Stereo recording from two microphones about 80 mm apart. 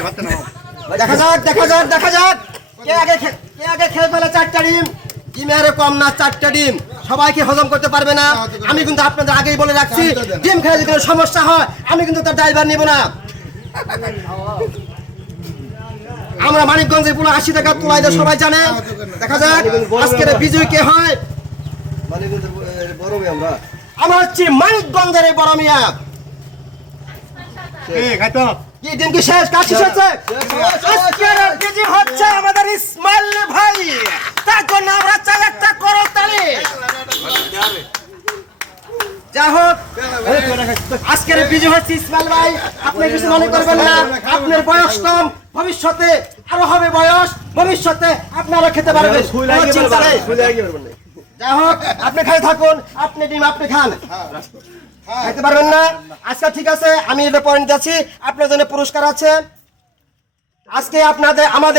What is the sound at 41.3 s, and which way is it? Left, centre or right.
Speech, centre.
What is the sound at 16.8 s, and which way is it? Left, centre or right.
A man's voice, right.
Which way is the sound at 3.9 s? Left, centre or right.
Right.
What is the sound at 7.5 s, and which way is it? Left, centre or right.
A man's voice, right.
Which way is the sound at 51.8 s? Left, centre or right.
Right.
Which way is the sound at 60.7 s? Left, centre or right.
Right.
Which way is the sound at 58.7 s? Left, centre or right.
Right.